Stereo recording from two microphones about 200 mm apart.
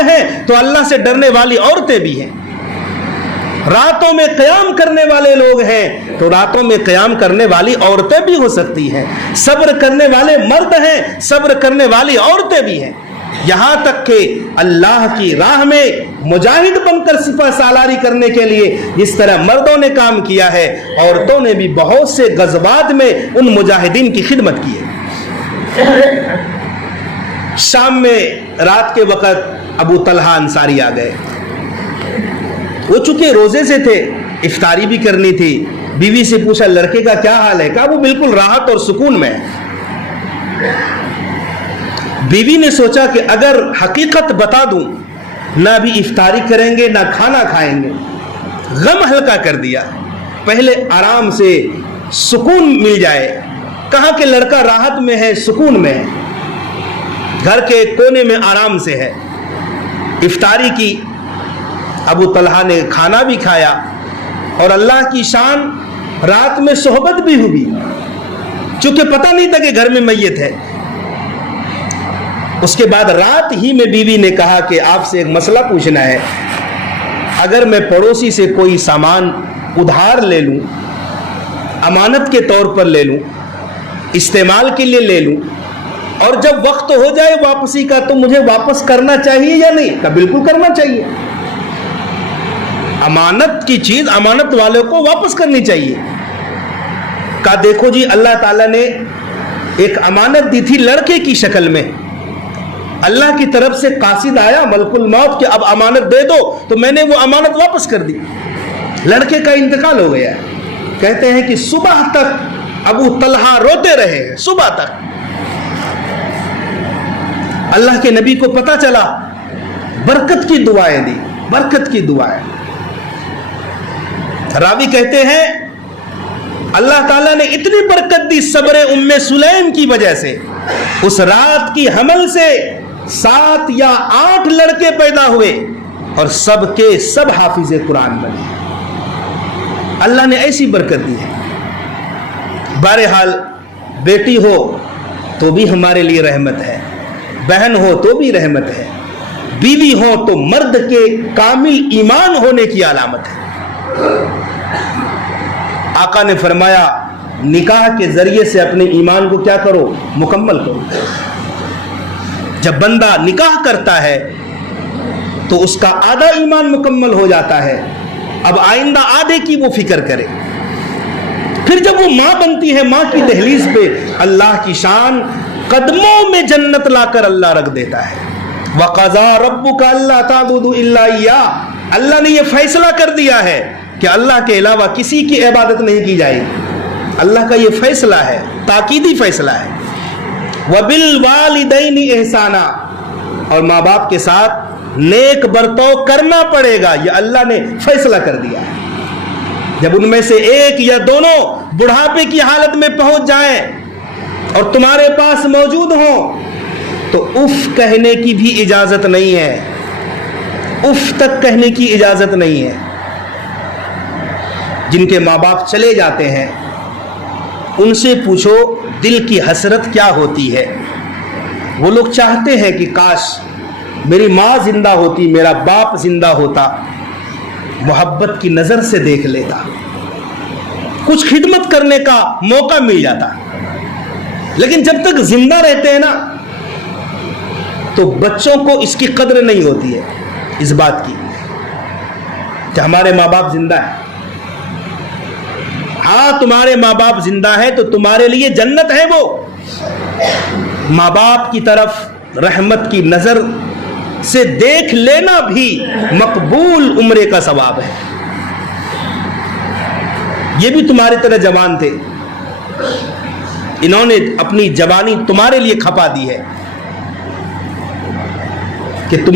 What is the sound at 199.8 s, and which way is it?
A man's voice, 50° left (ahead or behind).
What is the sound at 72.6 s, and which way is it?
A man's voice, 55° left (ahead or behind).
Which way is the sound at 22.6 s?
55° left (ahead or behind).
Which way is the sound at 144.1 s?
50° left (ahead or behind).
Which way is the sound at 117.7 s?
55° left (ahead or behind).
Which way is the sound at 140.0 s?
55° left (ahead or behind).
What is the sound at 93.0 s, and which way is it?
A man's voice, 55° left (ahead or behind).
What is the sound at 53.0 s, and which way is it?
A man's voice, 65° left (ahead or behind).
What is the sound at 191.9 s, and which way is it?
A man's voice, 50° left (ahead or behind).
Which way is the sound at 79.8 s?
55° left (ahead or behind).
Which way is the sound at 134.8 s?
60° left (ahead or behind).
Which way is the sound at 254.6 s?
60° left (ahead or behind).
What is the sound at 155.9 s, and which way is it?
A man's voice, 60° left (ahead or behind).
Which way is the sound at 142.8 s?
65° left (ahead or behind).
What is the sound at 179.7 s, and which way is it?
A man's voice, 50° left (ahead or behind).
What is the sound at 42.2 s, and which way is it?
A man's voice, 50° left (ahead or behind).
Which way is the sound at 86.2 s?
50° left (ahead or behind).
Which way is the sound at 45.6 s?
60° left (ahead or behind).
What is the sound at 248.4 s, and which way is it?
A man's voice, 90° left.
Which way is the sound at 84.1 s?
60° left (ahead or behind).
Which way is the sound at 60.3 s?
55° left (ahead or behind).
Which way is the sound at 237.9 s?
50° left (ahead or behind).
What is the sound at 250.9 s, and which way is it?
A man's voice, 60° left (ahead or behind).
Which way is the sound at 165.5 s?
55° left (ahead or behind).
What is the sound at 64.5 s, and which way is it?
A man's voice, 55° left (ahead or behind).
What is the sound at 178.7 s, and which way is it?
A man's voice, 55° left (ahead or behind).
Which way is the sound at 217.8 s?
50° left (ahead or behind).